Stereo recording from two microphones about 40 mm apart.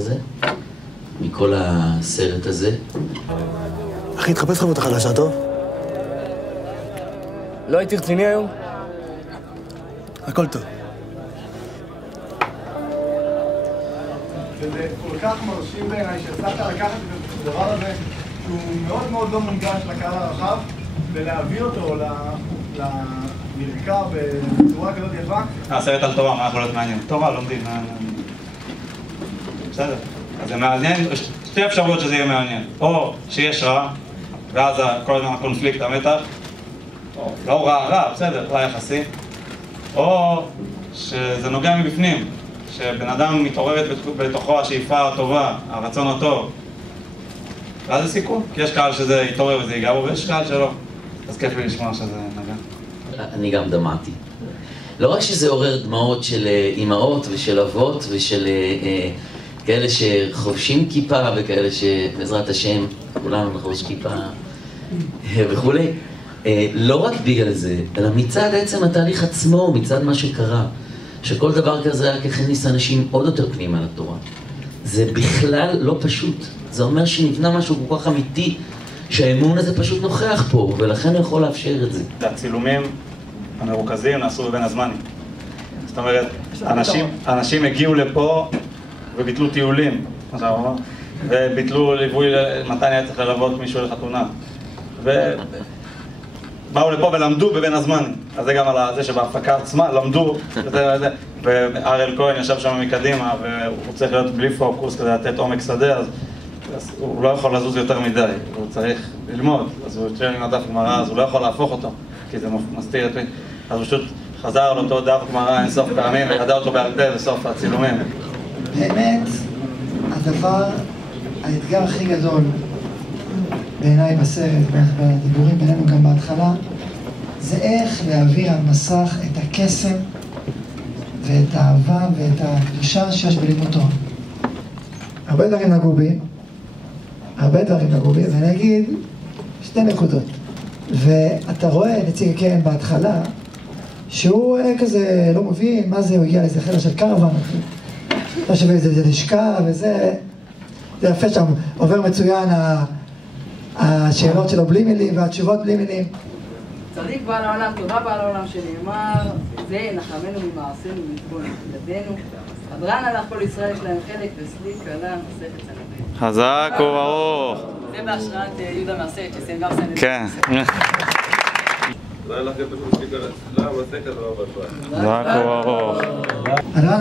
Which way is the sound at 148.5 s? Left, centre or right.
Centre.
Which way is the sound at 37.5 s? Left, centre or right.
Centre.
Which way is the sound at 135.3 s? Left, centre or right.
Centre.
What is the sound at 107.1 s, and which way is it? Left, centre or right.
A man's voice, centre.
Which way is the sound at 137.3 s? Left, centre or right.
Centre.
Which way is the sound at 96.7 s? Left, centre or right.
Centre.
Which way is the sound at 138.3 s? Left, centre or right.
Centre.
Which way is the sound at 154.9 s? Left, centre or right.
Centre.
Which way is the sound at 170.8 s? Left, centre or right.
Centre.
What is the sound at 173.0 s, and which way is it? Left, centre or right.
A man's voice, centre.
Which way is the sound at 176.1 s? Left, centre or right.
Left.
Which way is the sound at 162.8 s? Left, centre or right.
Centre.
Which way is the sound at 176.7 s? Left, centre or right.
Centre.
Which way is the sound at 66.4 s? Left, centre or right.
Centre.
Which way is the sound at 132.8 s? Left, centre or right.
Centre.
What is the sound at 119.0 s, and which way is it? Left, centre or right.
Speech, centre.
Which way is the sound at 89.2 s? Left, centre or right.
Centre.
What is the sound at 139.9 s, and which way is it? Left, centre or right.
A man's voice, centre.